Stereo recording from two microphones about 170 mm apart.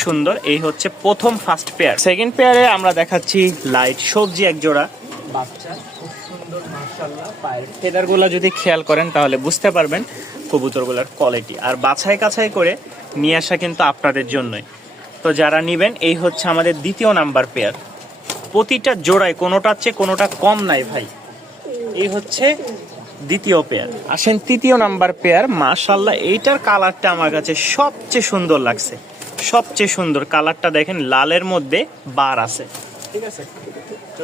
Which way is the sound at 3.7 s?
25° right (ahead or behind).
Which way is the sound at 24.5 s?
15° right (ahead or behind).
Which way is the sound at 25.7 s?
35° right (ahead or behind).